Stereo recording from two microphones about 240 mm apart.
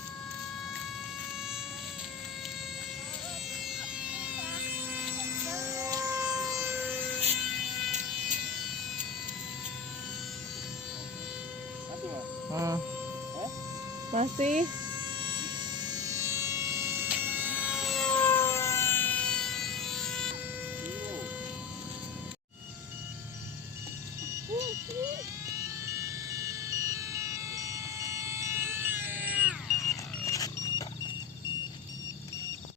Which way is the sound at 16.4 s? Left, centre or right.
Centre.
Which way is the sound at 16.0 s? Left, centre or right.
Centre.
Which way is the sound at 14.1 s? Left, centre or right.
Right.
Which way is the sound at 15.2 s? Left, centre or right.
Centre.